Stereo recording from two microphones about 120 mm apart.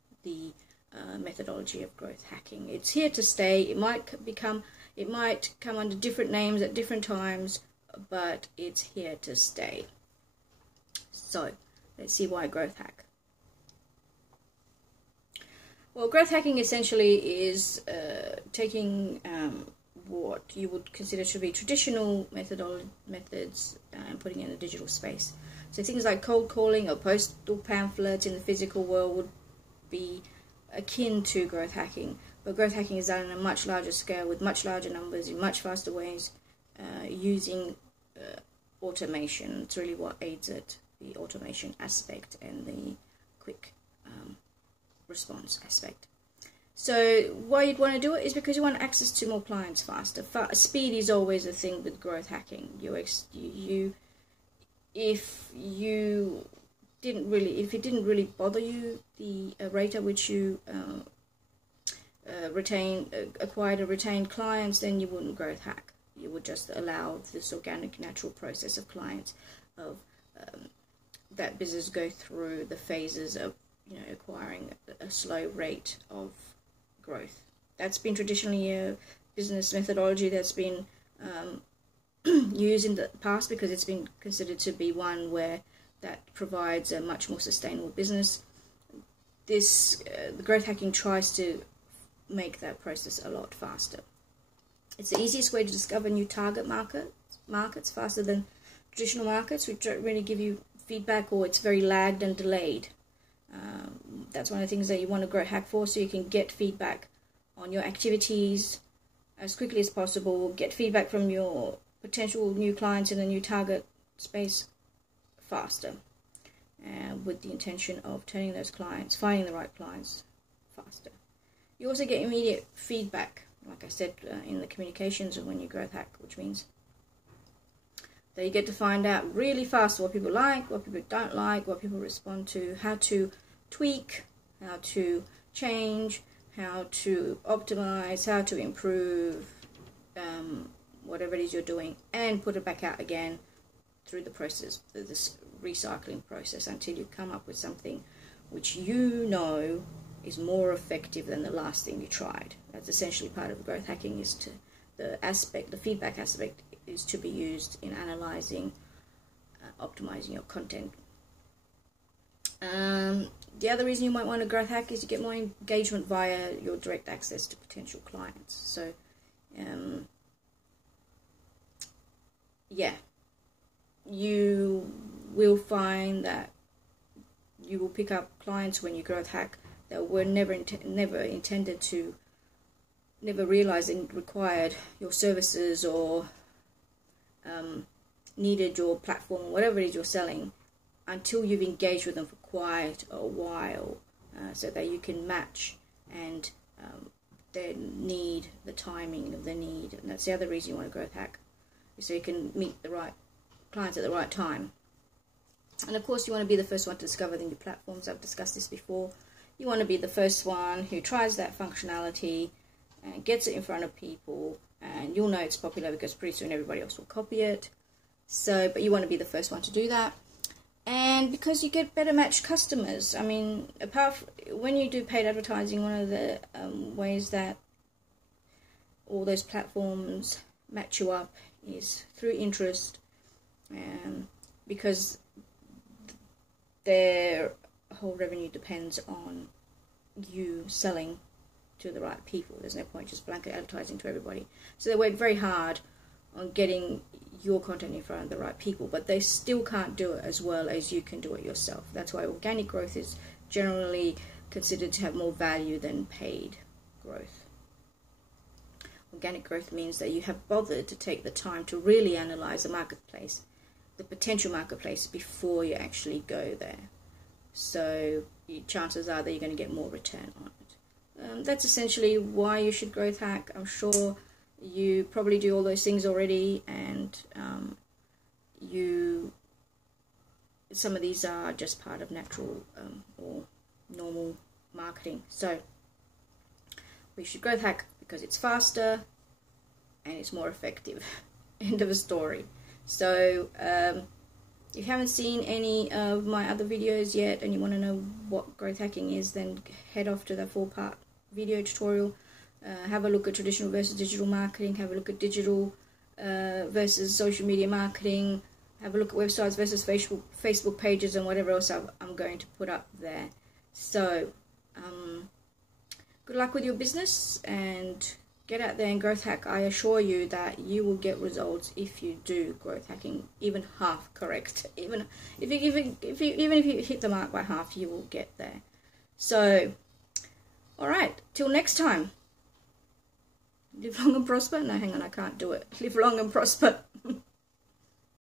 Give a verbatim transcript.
the uh, methodology of growth hacking. It's here to stay. It might become, it might come under different names at different times, but it's here to stay. So let's see why growth hack. Well, growth hacking essentially is uh, taking um, what you would consider to be traditional methodolo methods uh, and putting it in a digital space. So things like cold calling or postal pamphlets in the physical world would be akin to growth hacking, but growth hacking is done on a much larger scale with much larger numbers in much faster ways uh, using uh, automation. It's really what aids it, the automation aspect and the quick um, response aspect. So why you'd want to do it is because you want access to more clients faster. Fa speed is always a thing with growth hacking. You, ex you, you, if you didn't really, if it didn't really bother you, the uh, rate at which you uh, uh, retain, uh, acquired or retained clients, then you wouldn't growth hack. You would just allow this organic, natural process of clients, of um, that business go through the phases of, you know, acquiring a, a slow rate of growth. That's been traditionally a business methodology that's been um, used in the past because it's been considered to be one where that provides a much more sustainable business. This uh, the growth hacking tries to make that process a lot faster. It's the easiest way to discover new target markets, markets faster than traditional markets, which don't really give you feedback, or it's very lagged and delayed. Um, that's one of the things that you want to growth hack for, so you can get feedback on your activities as quickly as possible, get feedback from your potential new clients in the new target space faster, uh, with the intention of turning those clients, finding the right clients faster. You also get immediate feedback, like I said, uh, in the communications of when you growth hack, which means that you get to find out really fast what people like, what people don't like, what people respond to, how to tweak, how to change, how to optimize, how to improve um, whatever it is you're doing, and put it back out again through the process, this recycling process, until you come up with something which you know is more effective than the last thing you tried. That's essentially part of growth hacking, is to the aspect, the feedback aspect is to be used in analyzing, uh, optimizing your content. Um, the other reason you might want to growth hack is to get more engagement via your direct access to potential clients. So, um, yeah, you will find that you will pick up clients when you growth hack that were never int never intended to, never realized it required your services or um, needed your platform or whatever it is you're selling, until you've engaged with them for quite a while, uh, so that you can match and um, their need, the timing of the need. And that's the other reason you want to growth hack, so you can meet the right clients at the right time. And of course you want to be the first one to discover the new platforms. I've discussed this before. You want to be the first one who tries that functionality and gets it in front of people, and you'll know it's popular because pretty soon everybody else will copy it. So, but you want to be the first one to do that. And because you get better matched customers. I mean, apart from, when you do paid advertising, one of the um, ways that all those platforms match you up is through interest, um, because their whole revenue depends on you selling to the right people. There's no point just blanket advertising to everybody. So they work very hard on getting your content in front of the right people, but they still can't do it as well as you can do it yourself. That's why organic growth is generally considered to have more value than paid growth. Organic growth means that you have bothered to take the time to really analyze the marketplace, the potential marketplace, before you actually go there. So chances are that you're going to get more return on it. Um, that's essentially why you should growth hack. I'm sure you probably do all those things already, and um, you some of these are just part of natural um, or normal marketing. So we should growth hack because it's faster and it's more effective. End of the story. So um, if you haven't seen any of my other videos yet and you want to know what growth hacking is, then head off to the four part video tutorial. Uh, have a look at traditional versus digital marketing, have a look at digital uh, versus social media marketing, have a look at websites versus Facebook, Facebook pages, and whatever else I've, I'm going to put up there. So um, good luck with your business and get out there and growth hack. I assure you that you will get results if you do growth hacking even half correct. Even if you even if you even if you hit the mark by half, you will get there. So all right, till next time. Live long and prosper. No, hang on, I can't do it. Live long and prosper.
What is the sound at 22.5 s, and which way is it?
Speech, 15° right (ahead or behind).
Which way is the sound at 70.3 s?
15° right (ahead or behind).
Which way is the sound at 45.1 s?
15° right (ahead or behind).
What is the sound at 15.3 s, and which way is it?
Speech, 15° right (ahead or behind).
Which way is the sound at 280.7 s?
15° right (ahead or behind).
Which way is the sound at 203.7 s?
10° right (ahead or behind).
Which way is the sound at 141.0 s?
10° right (ahead or behind).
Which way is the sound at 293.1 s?
15° right (ahead or behind).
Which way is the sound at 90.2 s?
15° right (ahead or behind).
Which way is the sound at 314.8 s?
15° right (ahead or behind).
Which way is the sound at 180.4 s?
10° right (ahead or behind).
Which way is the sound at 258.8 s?
15° right (ahead or behind).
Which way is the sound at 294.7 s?
15° right (ahead or behind).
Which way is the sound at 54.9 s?
10° right (ahead or behind).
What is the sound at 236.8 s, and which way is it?
Speech, 15° right (ahead or behind).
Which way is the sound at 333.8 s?
15° right (ahead or behind).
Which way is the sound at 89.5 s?
15° right (ahead or behind).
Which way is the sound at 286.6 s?
15° right (ahead or behind).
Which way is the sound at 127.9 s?
10° right (ahead or behind).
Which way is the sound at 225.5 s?
10° right (ahead or behind).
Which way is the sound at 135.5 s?
15° right (ahead or behind).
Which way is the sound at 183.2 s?
15° right (ahead or behind).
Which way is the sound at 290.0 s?
15° right (ahead or behind).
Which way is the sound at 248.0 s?
10° right (ahead or behind).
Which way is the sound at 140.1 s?
15° right (ahead or behind).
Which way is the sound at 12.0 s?
15° right (ahead or behind).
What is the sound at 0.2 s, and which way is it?
Speech, 10° right (ahead or behind).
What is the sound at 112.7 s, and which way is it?
A woman's voice, 10° right (ahead or behind).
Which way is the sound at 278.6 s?
15° right (ahead or behind).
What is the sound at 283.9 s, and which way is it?
Speech, 15° right (ahead or behind).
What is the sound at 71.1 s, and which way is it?
Speech, 15° right (ahead or behind).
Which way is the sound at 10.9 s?
15° right (ahead or behind).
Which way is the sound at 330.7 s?
15° right (ahead or behind).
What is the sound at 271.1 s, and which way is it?
Speech, 15° right (ahead or behind).